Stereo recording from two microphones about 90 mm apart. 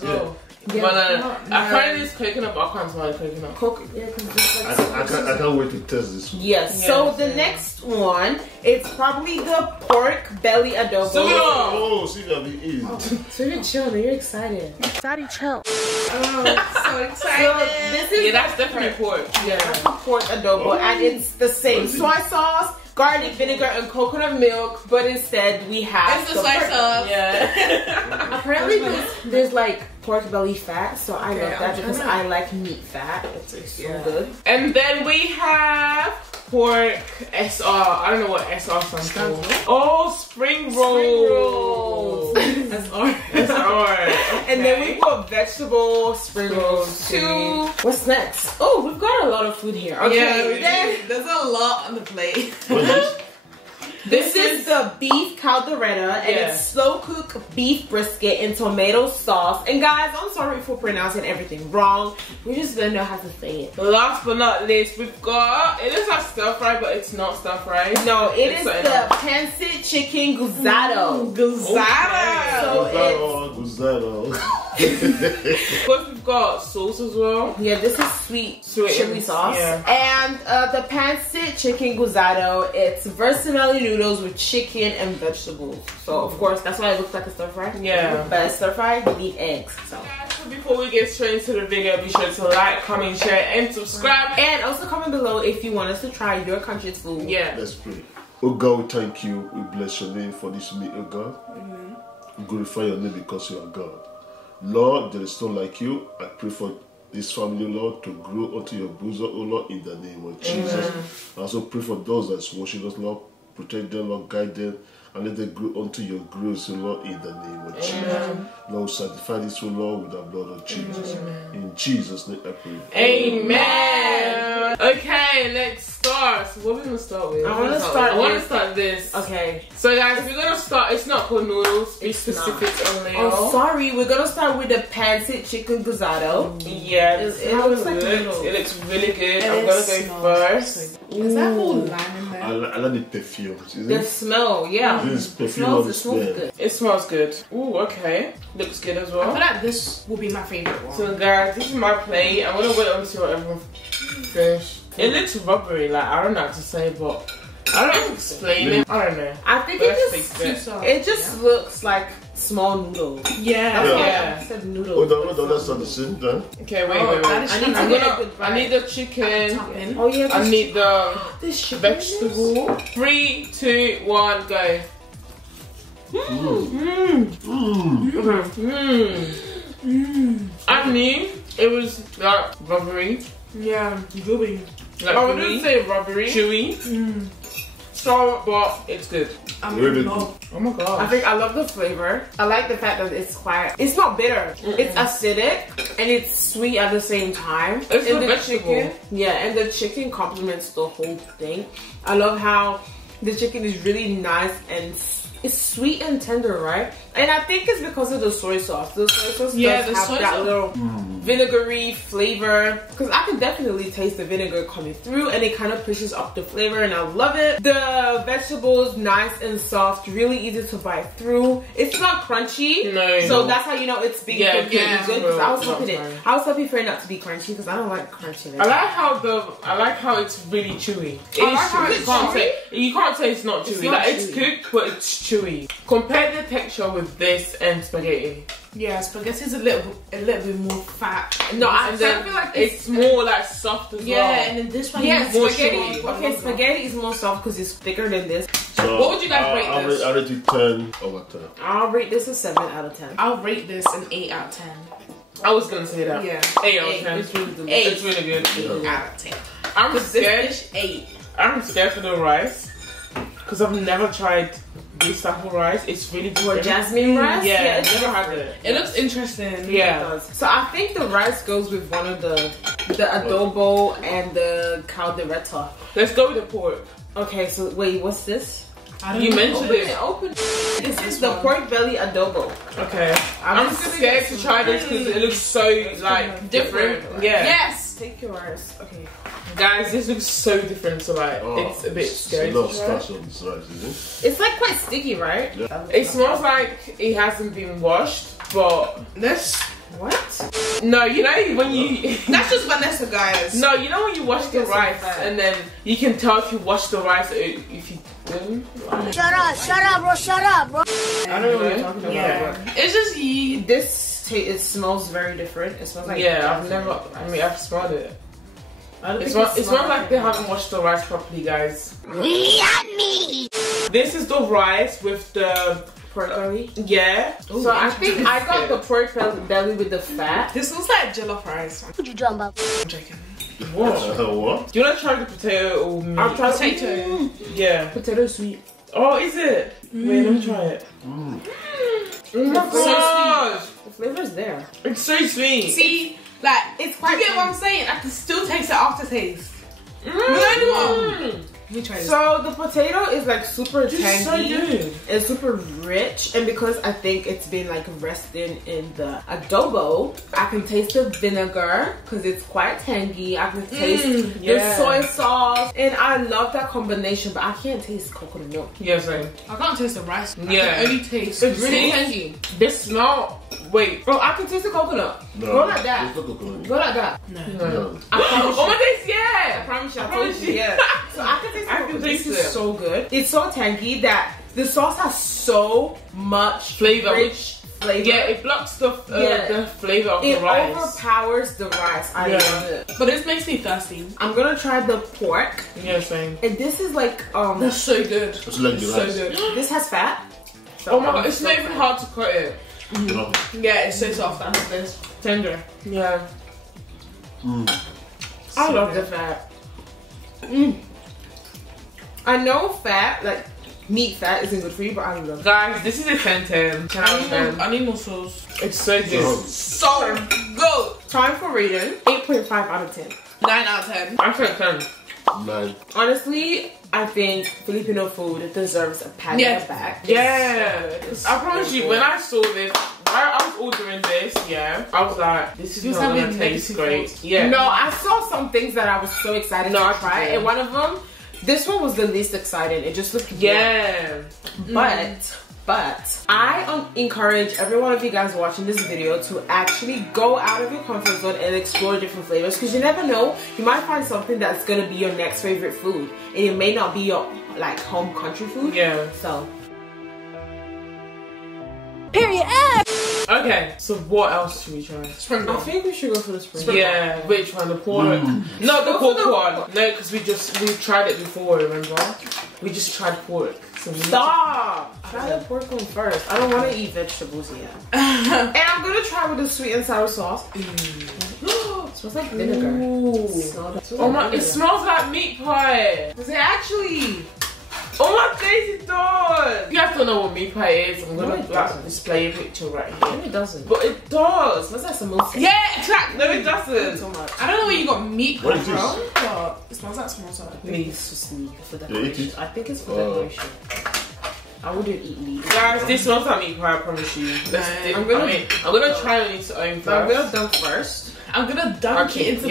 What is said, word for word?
Oh. Yeah, but uh, no, apparently it's coconut, but I can't smell coconut. Coconut, yeah, because it's like I, I, can't, I can't wait to test this one. Yes. yes. So the next one, it's probably the pork belly adobo. So, oh, see that we eat. Oh, so you're chill, you're excited. Daddy, chill. Oh, so excited. So this is yeah, that's definitely pork. Yeah, that's the pork adobo, oh. and it's the same soy sauce, garlic, vinegar, and coconut milk, but instead we have it's the soy sauce. Yeah. Apparently there's, there's like pork belly fat, so I okay, love that because to... I like meat fat. It's like so yeah. good. And then we have pork S R. I don't know what S R stands for. Oh, spring rolls. S R. S R. Okay. And then we put vegetable spring rolls too. What's next? Oh, we've got a lot of food here. Okay. Yeah, there's a lot on the plate. This is the beef caldereta, and yeah. it's slow cook beef brisket in tomato sauce. And guys, I'm sorry for pronouncing everything wrong. We just don't know how to say it. Last but not least, we've got, it looks like stir fry, but it's not stir fry. No, it it's is like the pancit chicken guisado. Guisado. Okay. So guisado. But we've got sauce as well. Yeah, this is sweet, sweet chili sauce. Yeah. And uh, the pancit chicken guisado, it's versatility noodles with chicken and vegetables. So of course that's why it looks like a stir fry. Yeah. But stir fry, you need eggs. So. So before we get straight into the video, be sure to like, comment, share, and subscribe. And also comment below if you want us to try your country's food. Yeah. Let's pray. Oh God, thank you. We bless your name for this meal, oh God. Mm-hmm. We glorify your name because you are God. Lord, there is none like you. I pray for this family, Lord, to grow unto your bosom, oh Lord, in the name of Jesus. Amen. I also pray for those that's watching us, Lord. Protect them, Lord, guide them, and let them grow unto your grace, O Lord, in the name of Jesus. Amen. Lord, sanctify this, O Lord, with the blood of Jesus. Amen. In Jesus' name I pray. Amen. Okay, let's start. So what are we gonna start with? I want to start. I want to start this. Okay. So guys, we're gonna start. It's not called noodles. Be specific only. Oh, sorry. We're gonna start with the pancit chicken guisado. Yeah, it, it, it looks like noodles. It looks really good. And I'm gonna go first. Is that whole line in there? I, I like the perfume. The it? smell, yeah. This perfume it smells, it smells good. It smells good. Ooh, okay. Looks good as well. I feel like this will be my favorite one. So guys, this is my plate. I'm gonna wait until everyone finishes. It looks rubbery, like I don't know how to say, but I don't know how to explain it. I don't know. I think it just, it just yeah. looks like small noodles. Yeah, yeah. yeah. I said noodles. Hold on, hold on, that's not the same then. Okay, wait, oh, wait, wait. I need, to get gonna, I need the chicken. Oh yeah. I need the this vegetable. Three, two, one, go. Mmm. Mmm. Mmm. Mmm. Mmm. I knew it was like rubbery. Yeah, gooey. Like I wouldn't say rubbery. Chewy. Mm. So, but it's good. I mean, really no. Oh my god. I think I love the flavor. I like the fact that it's quite, it's not bitter. Mm-mm. It's acidic and it's sweet at the same time. It's and the vegetable. Chicken, yeah, and the chicken complements the whole thing. I love how the chicken is really nice and it's sweet and tender, right? And I think it's because of the soy sauce. The soy sauce yeah, does have that little mm. vinegary flavor. Because I can definitely taste the vinegar coming through and it kind of pushes up the flavor and I love it. The vegetables, nice and soft, really easy to bite through. It's not crunchy. No. So that's how you know it's being yeah, cooked yeah, good. Because I was hoping it. I was hoping for it not to be crunchy because I don't like crunchy. I like how the I like how it's really chewy. It I like how it's chewy. Say, you can't say it's not chewy. It's, not like, chewy. It's cooked, but it's chewy. Compare the texture with this and spaghetti. Yeah, spaghetti is a little, a little bit more fat. No, I, I feel like it's more like soft as yeah, well. Yeah, and then this one yeah, is more spaghetti. Chewy. Okay, spaghetti is more soft because it's thicker than this. So what would you guys uh, rate I'll this? I'll rate it ten over ten. I'll rate this a seven out of ten. I'll rate this an eight out of ten. I was gonna say that. Yeah, eight out of ten. It's really good. Eight. It's really good. Eight yeah. out of ten. I'm scared. This dish, eight. I'm scared for the rice. because I've never tried this type of rice. It's really different. Or jasmine rice? Yeah, yeah, I've never had it. It looks interesting. Yeah. It does. So I think the rice goes with one of the the adobo and the caldereta. Let's go with the pork. Okay, so wait, what's this? I don't you mentioned open it. it. Open it. This is the one. Pork belly adobo. Okay. I'm, I'm scared to try this because it looks so like different. different. Yeah. Yes. Take your rice. Okay. Guys, this looks so different. So like, oh, it's a bit scary. It's a lot of stuff on this rice, isn't it? It's like quite sticky, right? Yeah. It smells like it hasn't been washed, but let's. What? No, you know when you that's just Vanessa, guys. No, you know when you wash the rice and then you can tell if you wash the rice or if you do. Like. Shut up, shut up, bro, shut up, bro. I don't know what you're talking about. Yeah. It's just you. This it smells very different. It smells like yeah. I've never. Rice. I mean, I've smelled it. I don't it, smell, it smells like they haven't washed the rice properly, guys. Yummy. This is the rice with the. Pork belly? Yeah. Ooh, so I think I got the pork belly with the fat. This looks like jollof rice. What you talking about? I'm joking. What? Uh, what? Do you want to try the potato or meat? I'll try potato. Mm. Yeah. Potato sweet. Oh, is it? Mm. Wait, let me try it. Mm. Oh my god. So sweet. The flavor's there. It's so sweet. See, like, it's quite. You get what I'm saying? I can still taste the aftertaste. Mm. Mm. Let me try this. So the potato is like super this tangy so and super rich, and because I think it's been like resting in the adobo, I can taste the vinegar because it's quite tangy. I can taste mm, yeah. the soy sauce, and I love that combination, but I can't taste coconut milk. Yeah, same. I can't taste the rice. I yeah, can only taste. It's really tangy. This smell. Wait. Oh, I can taste the coconut. No, go like that. Go like that. No. no. no. I promise oh my days, yeah. I promise you. I promise you. Yeah. So I can taste. I can taste this it. Is so good. It's so tangy that the sauce has so much flavor. Rich flavor. Yeah, it blocks the uh, yeah. the flavor of it the rice. It overpowers the rice. I yeah. love it. But this makes me thirsty. I'm gonna try the pork. Yeah, same. And this is like um. That's so good. It's so rice. good. This has fat. So oh my god, it's so not even hard to cut it. Mm. Yeah, it's so soft. I love this. Tender. Yeah. Mm. I so love good. the fat. Mm. I know fat, like meat fat, isn't good for you, but I love it. Guys, this is a ten ten. I need more, I need more sauce. It's so good. Oh. So good. Time for rating. eight point five out of ten. nine out of ten. I said ten. nine. Honestly, I think Filipino food deserves a pat on the back. Yeah. It's I promise so you, good. when I saw this, I, I was ordering this, yeah, I was like, this is not gonna taste great. Food. Yeah. No, I saw some things that I was so excited no, to try, and one of them, this one was the least exciting. It just looked yeah. Good. But, mm. but I um, encourage every one of you guys watching this video to actually go out of your comfort zone and explore different flavors, because you never know, you might find something that's gonna be your next favorite food, and it may not be your like home country food. Yeah. So. Period. Okay, so what else should we try? Spring roll. I think we should go for the spring roll. Yeah, roll. Which one? The pork? Mm. No, the pork one. No, because we just we tried it before. Remember? We just tried pork. So Stop! Try okay. the pork one first. I don't want to eat vegetables yet. And I'm gonna try with the sweet and sour sauce. Mm. It smells like vinegar. Ooh. It smells like oh my! Vinegar. It smells like meat pie. Does it actually? Oh my face, it does! You have to know what meat pie is. I'm gonna no, like, display a picture right here. No, it doesn't. But it does. What's that? Samosa? Yeah, exactly. No, it doesn't. So much. I don't know where you got meat pie from, but it smells like samosa. Maybe it's just meat for decoration. I think it's for oh. decoration. I wouldn't eat meat. Guys, this smells like meat pie, I promise you. No, I'm gonna, I mean, I'm gonna try on its own first. I'm gonna dump first. I'm gonna dunk okay. it into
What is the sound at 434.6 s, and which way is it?
Speech, 15° right (ahead or behind).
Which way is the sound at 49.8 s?
Centre (ahead or behind).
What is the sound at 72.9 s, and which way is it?
Speech, 15° left (ahead or behind).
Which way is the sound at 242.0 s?
Centre (ahead or behind).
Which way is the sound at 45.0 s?
15° left (ahead or behind).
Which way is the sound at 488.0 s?
15° right (ahead or behind).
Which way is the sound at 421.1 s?
15° left (ahead or behind).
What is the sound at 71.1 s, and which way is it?
A child's voice, centre (ahead or behind).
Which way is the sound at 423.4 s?
Centre (ahead or behind).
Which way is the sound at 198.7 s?
5° left (ahead or behind).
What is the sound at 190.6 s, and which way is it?
Speech, 15° right (ahead or behind).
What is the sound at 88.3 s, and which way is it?
Speech, 15° left (ahead or behind).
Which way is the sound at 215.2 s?
20° left (ahead or behind).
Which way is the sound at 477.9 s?
5° right (ahead or behind).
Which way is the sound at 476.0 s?
Centre (ahead or behind).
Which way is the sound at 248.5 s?
5° right (ahead or behind).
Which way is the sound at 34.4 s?
10° right (ahead or behind).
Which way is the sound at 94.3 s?
15° left (ahead or behind).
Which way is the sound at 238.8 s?
Centre (ahead or behind).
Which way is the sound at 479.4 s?
15° left (ahead or behind).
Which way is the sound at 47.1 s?
5° left (ahead or behind).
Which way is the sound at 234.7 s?
20° right (ahead or behind).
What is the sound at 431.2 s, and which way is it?
Speech, 15° right (ahead or behind).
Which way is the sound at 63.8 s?
15° right (ahead or behind).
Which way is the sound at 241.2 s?
20° left (ahead or behind).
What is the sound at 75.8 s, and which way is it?
A child's voice, 15° right (ahead or behind).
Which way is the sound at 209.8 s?
Centre (ahead or behind).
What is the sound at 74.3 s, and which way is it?
Speech, 10° left (ahead or behind).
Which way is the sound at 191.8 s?
15° left (ahead or behind).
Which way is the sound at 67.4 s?
10° right (ahead or behind).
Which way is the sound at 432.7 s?
10° left (ahead or behind).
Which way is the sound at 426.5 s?
15° left (ahead or behind).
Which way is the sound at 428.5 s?
15° left (ahead or behind).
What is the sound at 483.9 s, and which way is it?
A woman's voice, 15° right (ahead or behind).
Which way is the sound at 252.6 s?
Centre (ahead or behind).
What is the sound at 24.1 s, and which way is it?
Speech, 15° left (ahead or behind).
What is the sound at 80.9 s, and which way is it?
A woman's voice, 20° left (ahead or behind).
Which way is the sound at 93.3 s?
Centre (ahead or behind).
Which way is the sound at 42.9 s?
10° left (ahead or behind).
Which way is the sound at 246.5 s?
20° left (ahead or behind).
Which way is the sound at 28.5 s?
15° left (ahead or behind).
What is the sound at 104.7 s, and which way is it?
Speech, 5° left (ahead or behind).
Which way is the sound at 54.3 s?
20° left (ahead or behind).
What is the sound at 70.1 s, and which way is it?
A woman's voice, 20° left (ahead or behind).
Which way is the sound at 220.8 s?
10° left (ahead or behind).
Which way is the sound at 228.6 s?
10° right (ahead or behind).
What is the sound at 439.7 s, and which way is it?
Speech, 20° right (ahead or behind).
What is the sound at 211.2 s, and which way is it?
A man's voice, 20° left (ahead or behind).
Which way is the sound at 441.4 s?
10° left (ahead or behind).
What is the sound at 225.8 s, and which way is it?
Speech, 20° left (ahead or behind).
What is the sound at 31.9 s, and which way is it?
Speech, 10° left (ahead or behind).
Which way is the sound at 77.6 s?
20° left (ahead or behind).